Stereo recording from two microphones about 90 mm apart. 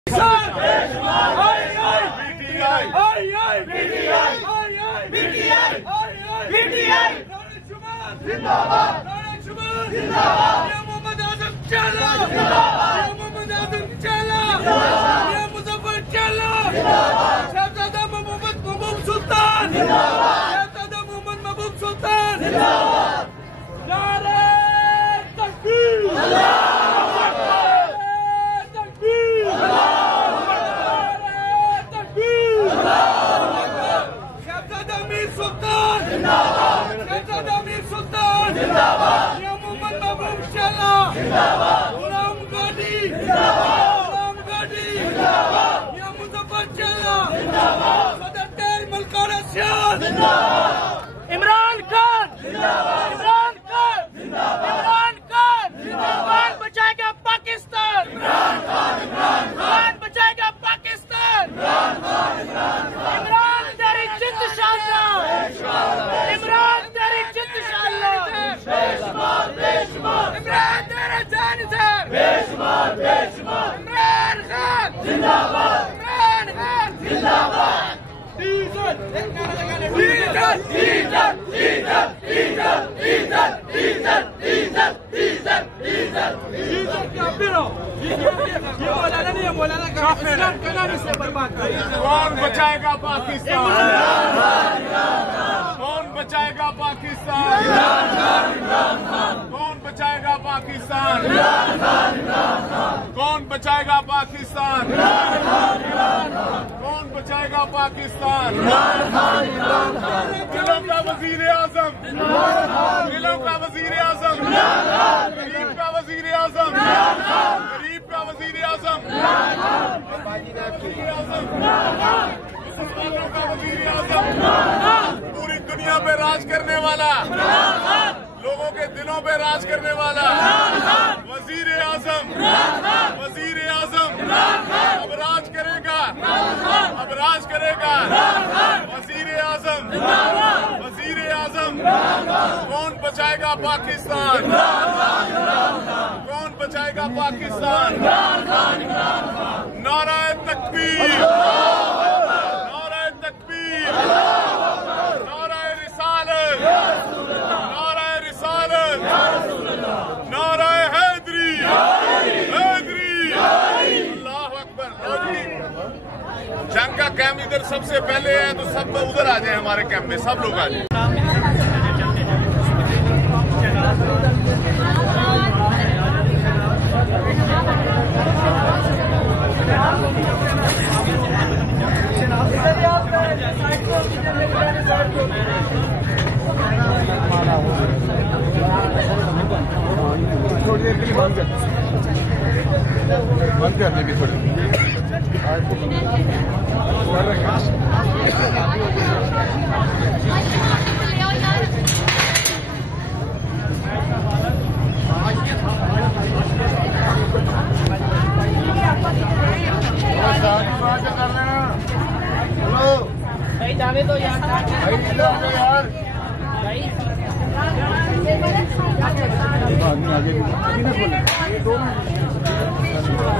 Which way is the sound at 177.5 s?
20° right (ahead or behind).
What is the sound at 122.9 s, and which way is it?
Chatter, 25° left (ahead or behind).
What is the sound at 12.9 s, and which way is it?
Vehicle, 20° right (ahead or behind).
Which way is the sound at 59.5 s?
20° right (ahead or behind).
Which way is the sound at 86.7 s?
20° left (ahead or behind).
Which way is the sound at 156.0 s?
15° right (ahead or behind).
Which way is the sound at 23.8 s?
20° left (ahead or behind).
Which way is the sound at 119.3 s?
20° left (ahead or behind).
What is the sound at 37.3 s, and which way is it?
Battle cry, 15° left (ahead or behind).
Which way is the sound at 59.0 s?
20° right (ahead or behind).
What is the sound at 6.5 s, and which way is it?
Speech, 25° left (ahead or behind).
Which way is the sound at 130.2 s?
20° right (ahead or behind).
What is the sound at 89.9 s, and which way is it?
Speech, 20° right (ahead or behind).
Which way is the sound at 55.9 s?
20° left (ahead or behind).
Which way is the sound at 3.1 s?
60° right (ahead or behind).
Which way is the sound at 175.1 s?
20° right (ahead or behind).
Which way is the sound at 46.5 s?
20° left (ahead or behind).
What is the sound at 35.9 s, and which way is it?
Crowd, 20° left (ahead or behind).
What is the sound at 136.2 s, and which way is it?
Chatter, 25° right (ahead or behind).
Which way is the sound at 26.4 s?
20° left (ahead or behind).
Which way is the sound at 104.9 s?
20° left (ahead or behind).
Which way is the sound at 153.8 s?
20° right (ahead or behind).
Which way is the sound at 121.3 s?
25° left (ahead or behind).